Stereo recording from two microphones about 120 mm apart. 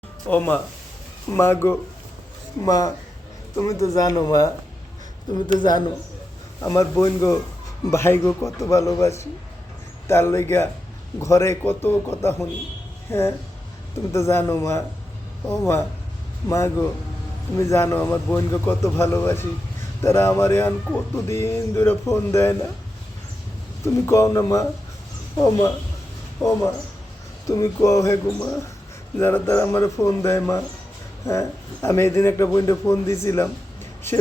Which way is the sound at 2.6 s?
30° left (ahead or behind).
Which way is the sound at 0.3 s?
15° left (ahead or behind).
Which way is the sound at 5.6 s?
35° left (ahead or behind).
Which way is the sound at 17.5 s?
20° left (ahead or behind).